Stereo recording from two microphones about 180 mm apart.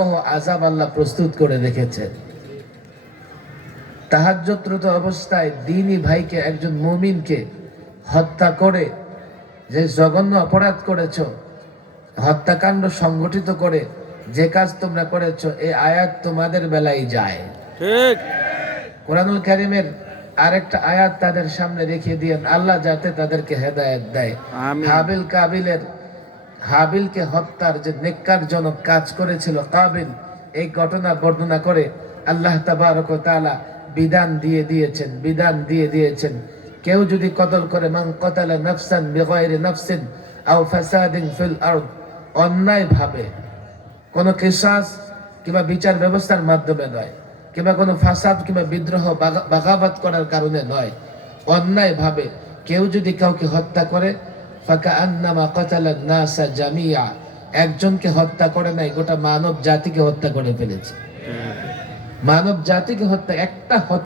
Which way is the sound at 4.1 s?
65° right (ahead or behind).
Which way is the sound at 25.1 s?
55° right (ahead or behind).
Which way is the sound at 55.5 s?
55° right (ahead or behind).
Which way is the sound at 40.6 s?
35° right (ahead or behind).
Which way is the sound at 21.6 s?
60° right (ahead or behind).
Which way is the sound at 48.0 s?
60° right (ahead or behind).